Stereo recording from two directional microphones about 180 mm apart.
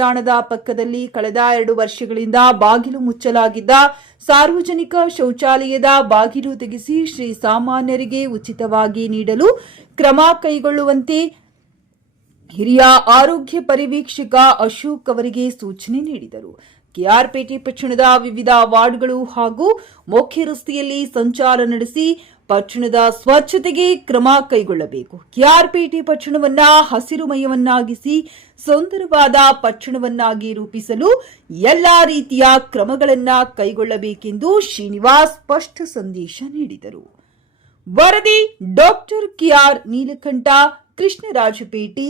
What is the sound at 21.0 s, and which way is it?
Speech, 30° right (ahead or behind).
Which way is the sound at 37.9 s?
35° right (ahead or behind).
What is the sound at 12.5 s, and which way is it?
Speech, 30° right (ahead or behind).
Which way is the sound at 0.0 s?
25° right (ahead or behind).